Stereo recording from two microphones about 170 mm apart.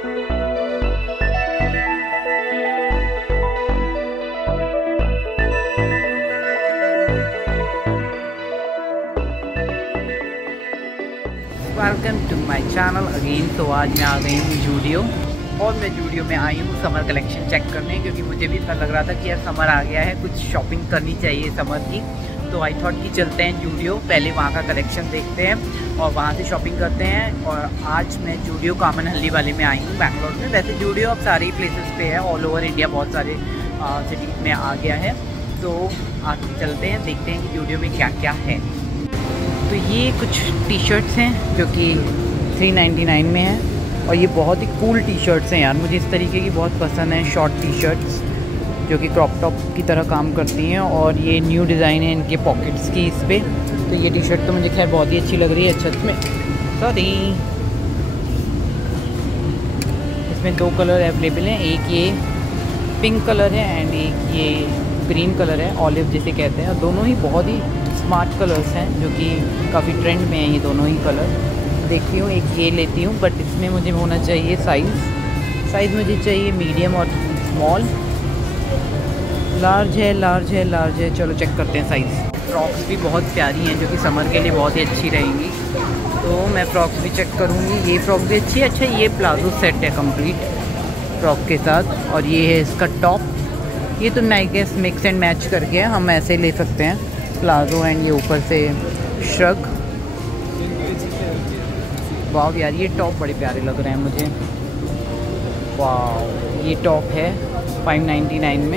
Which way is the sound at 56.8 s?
Centre (ahead or behind).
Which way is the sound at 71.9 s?
10° right (ahead or behind).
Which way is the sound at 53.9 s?
20° left (ahead or behind).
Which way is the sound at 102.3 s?
10° left (ahead or behind).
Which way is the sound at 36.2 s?
5° left (ahead or behind).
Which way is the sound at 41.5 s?
20° left (ahead or behind).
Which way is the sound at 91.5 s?
10° left (ahead or behind).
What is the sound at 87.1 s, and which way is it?
Speech, 15° left (ahead or behind).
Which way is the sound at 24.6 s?
15° left (ahead or behind).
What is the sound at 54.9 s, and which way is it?
Speech, 40° left (ahead or behind).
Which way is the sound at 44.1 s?
15° left (ahead or behind).